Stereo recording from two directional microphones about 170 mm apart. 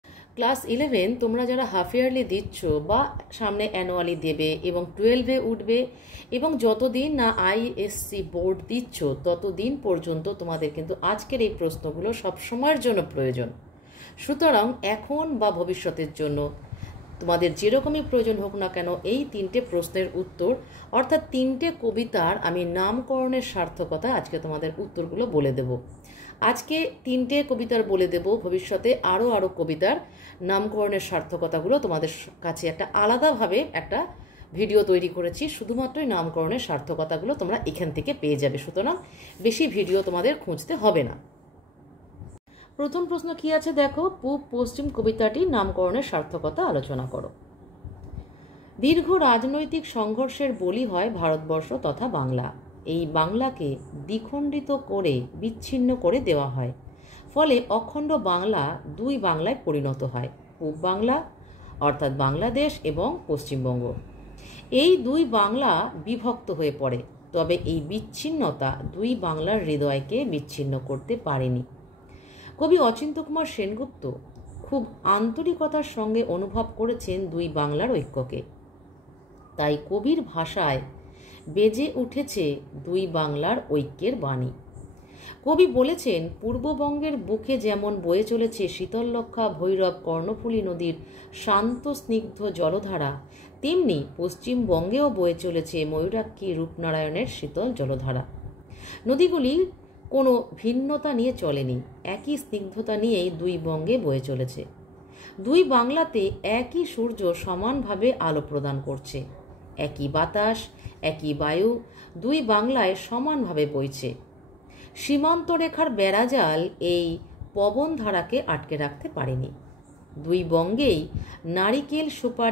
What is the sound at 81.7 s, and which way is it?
A woman's voice, 45° left (ahead or behind).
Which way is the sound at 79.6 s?
40° left (ahead or behind).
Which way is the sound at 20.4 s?
50° left (ahead or behind).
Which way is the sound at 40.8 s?
45° left (ahead or behind).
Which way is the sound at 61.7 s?
45° left (ahead or behind).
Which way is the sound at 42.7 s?
35° left (ahead or behind).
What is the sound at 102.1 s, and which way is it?
A woman's voice, 45° left (ahead or behind).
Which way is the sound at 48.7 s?
40° left (ahead or behind).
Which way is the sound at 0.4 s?
45° left (ahead or behind).